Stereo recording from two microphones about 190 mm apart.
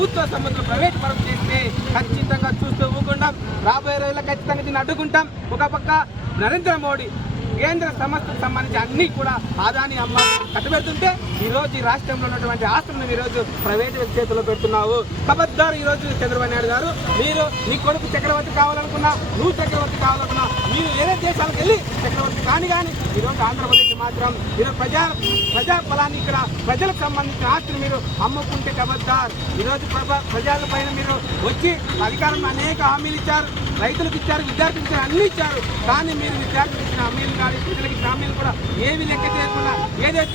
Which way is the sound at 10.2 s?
45° right (ahead or behind).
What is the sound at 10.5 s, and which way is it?
Speech, 20° right (ahead or behind).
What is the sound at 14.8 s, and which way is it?
Speech, 20° right (ahead or behind).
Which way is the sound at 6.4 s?
20° right (ahead or behind).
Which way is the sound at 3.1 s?
25° right (ahead or behind).